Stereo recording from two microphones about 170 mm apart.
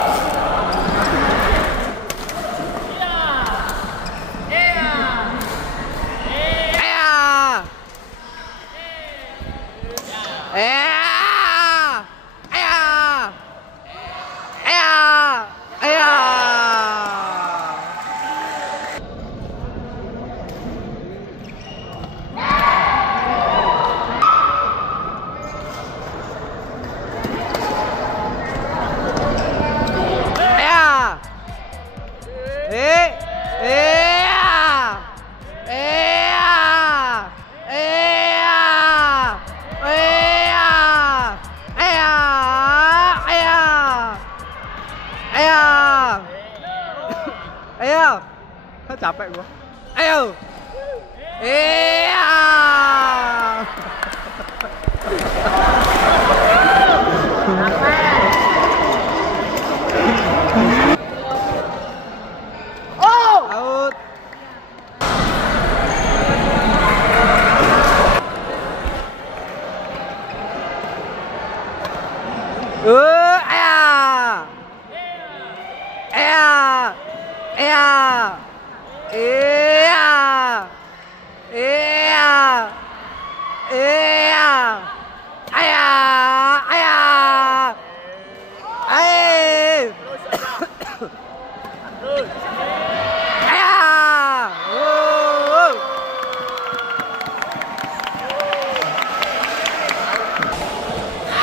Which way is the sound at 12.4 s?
15° left (ahead or behind).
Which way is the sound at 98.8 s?
25° right (ahead or behind).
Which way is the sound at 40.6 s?
10° left (ahead or behind).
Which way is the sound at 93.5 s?
15° left (ahead or behind).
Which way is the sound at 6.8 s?
15° left (ahead or behind).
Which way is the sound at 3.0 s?
30° right (ahead or behind).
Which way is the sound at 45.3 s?
5° left (ahead or behind).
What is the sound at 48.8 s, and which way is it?
Speech, 10° left (ahead or behind).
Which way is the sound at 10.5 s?
10° left (ahead or behind).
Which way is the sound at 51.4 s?
5° left (ahead or behind).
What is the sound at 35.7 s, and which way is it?
Baby cry, 10° left (ahead or behind).